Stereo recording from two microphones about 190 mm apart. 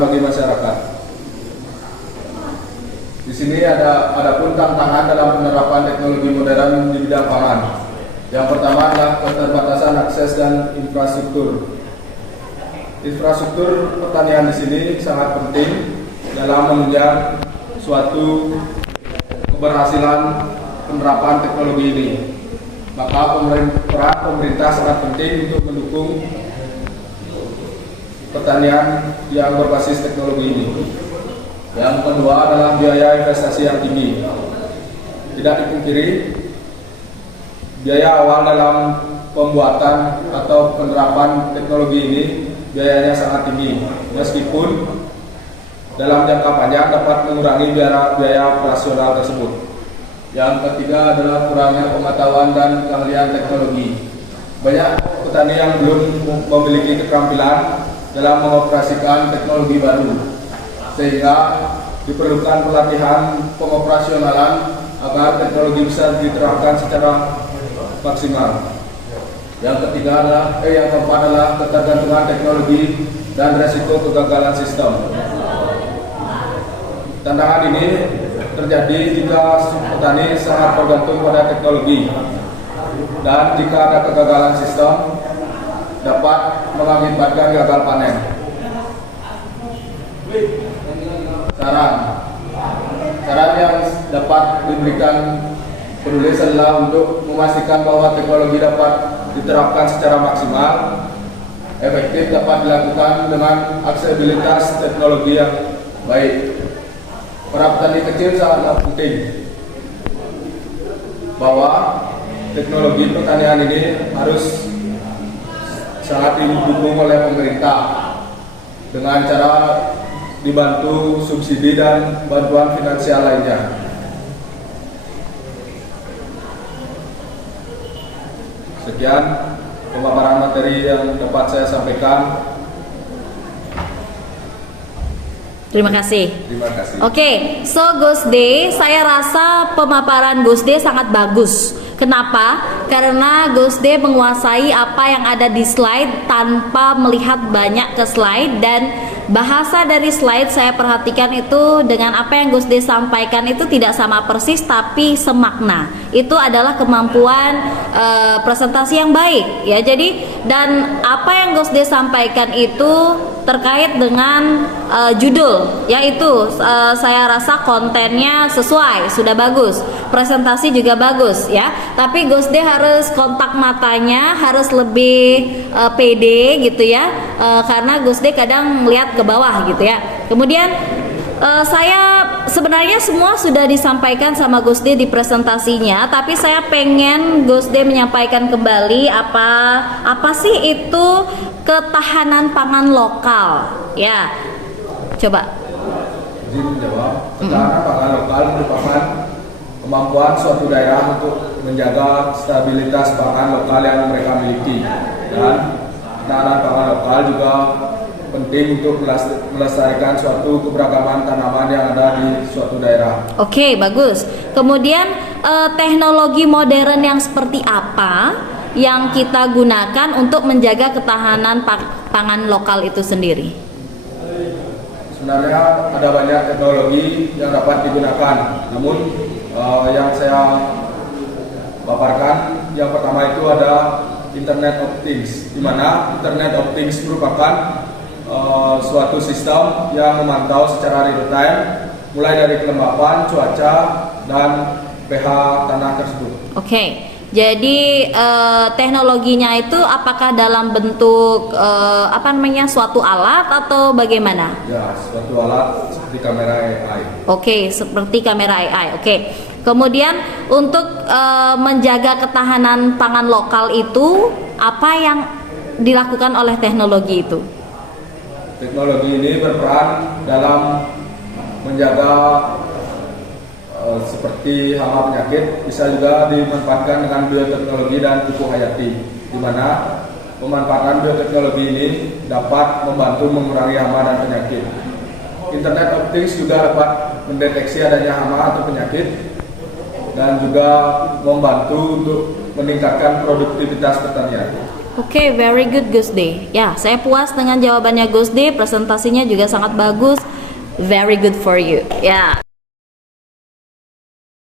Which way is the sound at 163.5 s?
35° right (ahead or behind).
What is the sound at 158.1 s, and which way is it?
A woman's voice, 45° right (ahead or behind).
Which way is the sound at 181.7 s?
40° right (ahead or behind).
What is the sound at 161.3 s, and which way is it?
A woman's voice, 40° right (ahead or behind).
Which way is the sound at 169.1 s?
40° right (ahead or behind).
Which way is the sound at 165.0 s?
40° right (ahead or behind).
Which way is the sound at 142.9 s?
40° right (ahead or behind).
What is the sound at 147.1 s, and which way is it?
A woman's voice, 40° right (ahead or behind).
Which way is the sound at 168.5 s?
25° right (ahead or behind).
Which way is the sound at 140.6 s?
35° right (ahead or behind).